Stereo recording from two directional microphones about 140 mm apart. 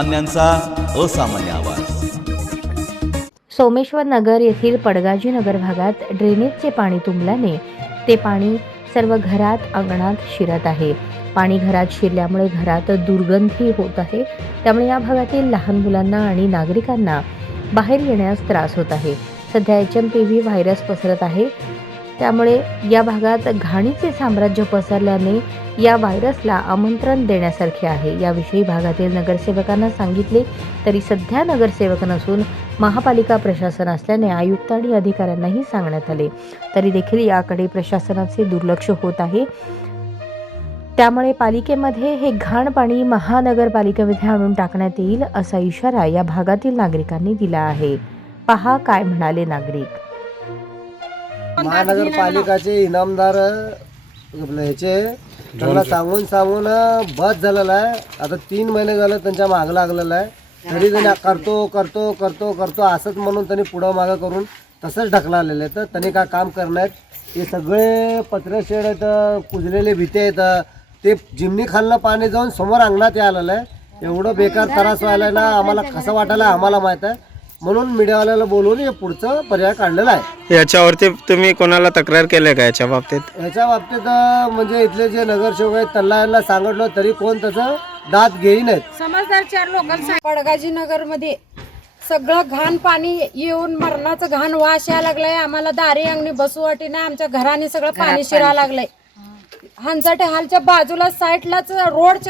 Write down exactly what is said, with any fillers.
असामान्य आवाज. सोमेश्वर नगर येथील पडगाजी नगर भागात ड्रेनेजचे पाणी तुंबल्याने ते पाणी सर्व घरात अंगणात शिरत आहे. पाणी घरात शिरल्यामुळे घरात दुर्गंधी होत आहे. त्यामुळे या भागातील लहान मुलांना आणि नागरिकांना बाहेर येण्यास त्रास होत आहे. सध्या H M P V virus पसरत आहे. त्यामुळे या भागात घाणीचे साम्राज्य पसरल्याने या व्हायरसला आमंत्रण देण्यासारखे आहे. याविषयी भागातील नगरसेवकांना सांगितले तरी सध्या नगरसेवक नसून महापालिका प्रशासन असल्याने आयुक्त आणि अधिकाऱ्यांनाही सांगण्यात आले तरी देखील याकडे प्रशासनाचे दुर्लक्ष होत आहे. त्यामुळे पालिकेमध्ये हे घाण पाणी महानगरपालिकेमध्ये आणून टाकण्यात येईल असा इशारा या भागातील नागरिकांनी दिला आहे. पहा काय म्हणाले नागरिक. महानगरपालिकाचे इनामदार ह्याचे त्यांना सांगून सांगून बस झालेला आहे. आता तीन महिने झाले त्यांच्या मागं लागलेला आहे. तरी त्यांनी करतो करतो करतो करतो असंच म्हणून त्यांनी पुढं मागं करून तसंच ढकलालेलं आहे. तर त्यांनी काय काम करणार. हे सगळे पत्रे शेड आहेत, कुजलेले भीते आहेत. ते जिमनी खालनं पाणी जाऊन समोर अंगणात आलेलं आहे. एवढं बेकार त्रास व्हायला ना आम्हाला कसं वाटायला आम्हाला माहीत आहे. म्हणून मीडियावाल्याला बोलवून हे पुढचं पर्याय काढलेला आहे. याच्यावरती तुम्ही कोणाला तक्रार केली का याच्या बाबतीत? याच्या बाबतीत म्हणजे इथले जे नगरसेवक आहेत त्यांना सांगितलं तरी कोण त्याचं दाद घेई नाहीत. समजदार चार लोकांना पडगाजी नगर मध्ये सगळं घाण पाणी येऊन मरणाचं घाण वास यायला लागलाय. आम्हाला दारी अंगणी बसू वाटेना. आमच्या घराने सगळं पाणी शिरायला लागलंय. हंचटे हालच्या बाजूला साईडलाच रोड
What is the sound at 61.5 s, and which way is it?
Speech, 30° left (ahead or behind).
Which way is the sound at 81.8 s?
15° left (ahead or behind).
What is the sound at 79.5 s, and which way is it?
Speech, 35° left (ahead or behind).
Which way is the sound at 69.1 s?
25° left (ahead or behind).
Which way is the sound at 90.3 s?
35° left (ahead or behind).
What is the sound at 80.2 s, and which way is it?
Speech, 15° left (ahead or behind).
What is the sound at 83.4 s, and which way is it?
Speech, 35° left (ahead or behind).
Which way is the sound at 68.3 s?
20° left (ahead or behind).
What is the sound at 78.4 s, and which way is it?
Speech, 15° left (ahead or behind).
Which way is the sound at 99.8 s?
30° left (ahead or behind).